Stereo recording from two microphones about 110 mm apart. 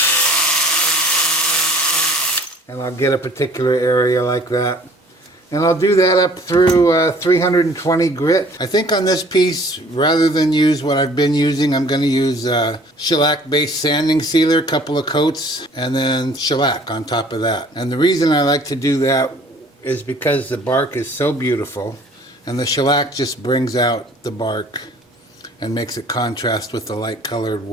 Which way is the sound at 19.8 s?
15° left (ahead or behind).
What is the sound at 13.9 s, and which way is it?
Speech, 45° left (ahead or behind).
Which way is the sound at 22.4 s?
35° left (ahead or behind).